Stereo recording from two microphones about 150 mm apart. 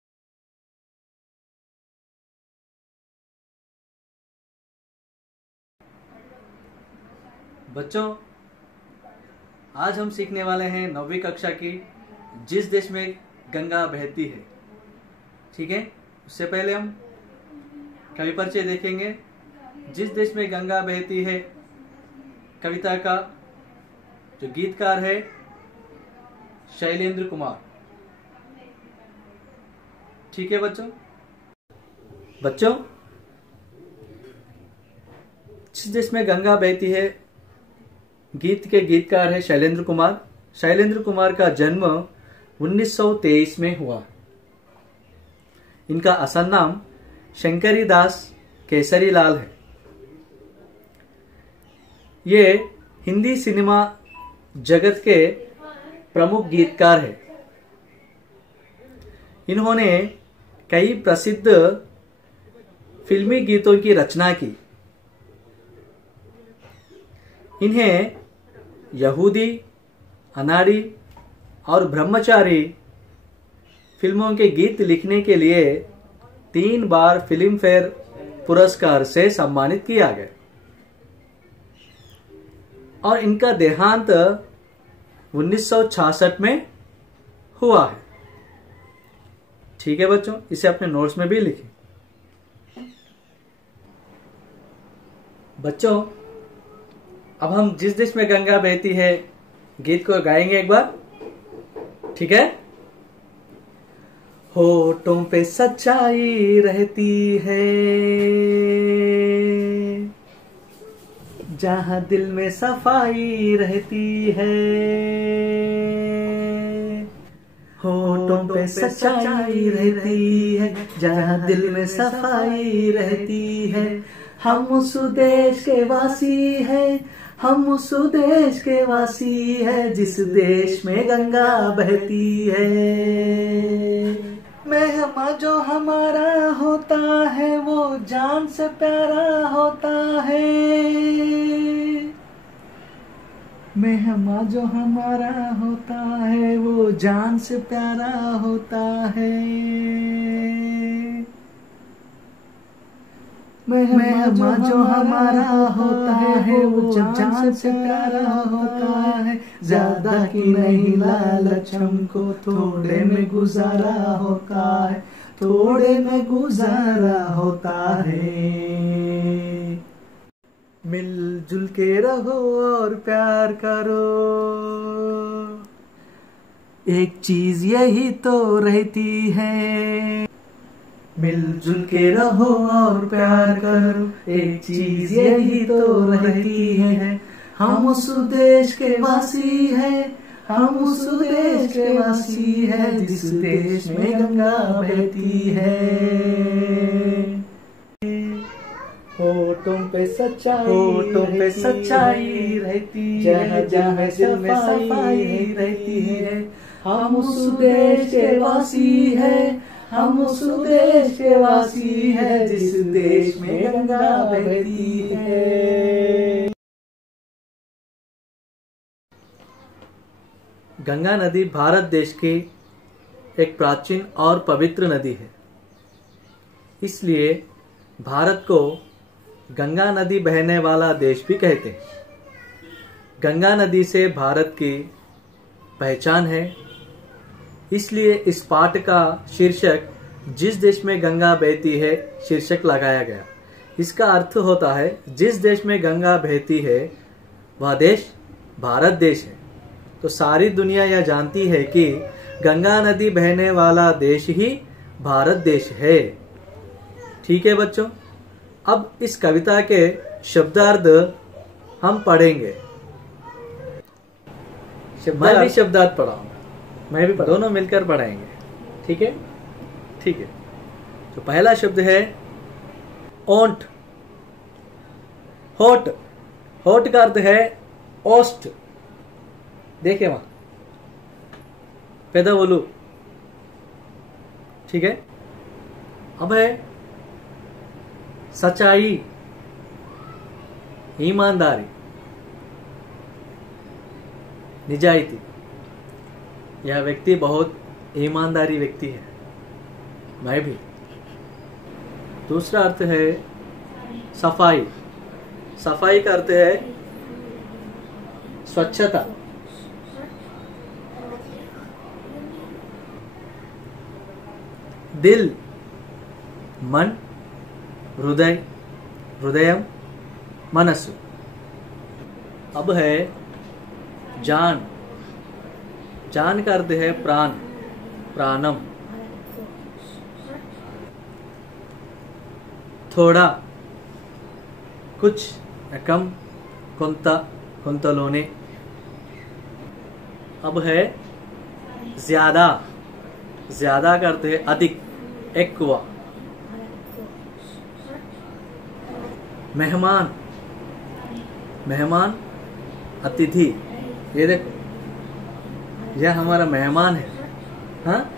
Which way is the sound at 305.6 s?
20° right (ahead or behind).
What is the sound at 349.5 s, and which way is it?
A man's voice, 20° right (ahead or behind).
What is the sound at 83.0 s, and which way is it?
Speech, 20° right (ahead or behind).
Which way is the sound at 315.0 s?
20° right (ahead or behind).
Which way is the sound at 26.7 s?
25° right (ahead or behind).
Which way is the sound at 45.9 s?
20° right (ahead or behind).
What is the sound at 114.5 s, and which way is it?
Humming, 20° right (ahead or behind).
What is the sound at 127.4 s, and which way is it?
Speech, 15° right (ahead or behind).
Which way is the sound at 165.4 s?
20° right (ahead or behind).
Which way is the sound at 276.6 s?
15° right (ahead or behind).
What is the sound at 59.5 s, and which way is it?
Speech, 20° right (ahead or behind).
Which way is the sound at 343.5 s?
15° right (ahead or behind).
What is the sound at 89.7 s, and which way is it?
Speech, 15° right (ahead or behind).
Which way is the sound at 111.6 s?
15° right (ahead or behind).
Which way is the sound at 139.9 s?
30° right (ahead or behind).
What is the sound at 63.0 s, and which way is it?
Speech, 20° right (ahead or behind).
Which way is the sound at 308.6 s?
20° right (ahead or behind).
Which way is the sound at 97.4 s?
25° right (ahead or behind).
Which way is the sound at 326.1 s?
20° right (ahead or behind).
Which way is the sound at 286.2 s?
20° right (ahead or behind).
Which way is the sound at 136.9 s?
30° right (ahead or behind).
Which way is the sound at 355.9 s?
20° right (ahead or behind).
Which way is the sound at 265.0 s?
20° right (ahead or behind).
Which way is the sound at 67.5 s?
20° right (ahead or behind).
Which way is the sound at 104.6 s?
20° right (ahead or behind).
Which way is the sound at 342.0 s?
15° right (ahead or behind).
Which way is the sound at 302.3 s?
20° right (ahead or behind).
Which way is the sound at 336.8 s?
15° right (ahead or behind).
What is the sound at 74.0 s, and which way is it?
Speech, 20° right (ahead or behind).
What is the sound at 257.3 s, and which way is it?
Speech, 20° right (ahead or behind).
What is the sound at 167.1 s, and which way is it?
Mantra, 20° right (ahead or behind).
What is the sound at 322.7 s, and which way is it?
Speech, 20° right (ahead or behind).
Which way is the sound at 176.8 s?
15° right (ahead or behind).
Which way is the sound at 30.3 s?
25° right (ahead or behind).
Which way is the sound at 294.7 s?
20° right (ahead or behind).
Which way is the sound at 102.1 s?
20° right (ahead or behind).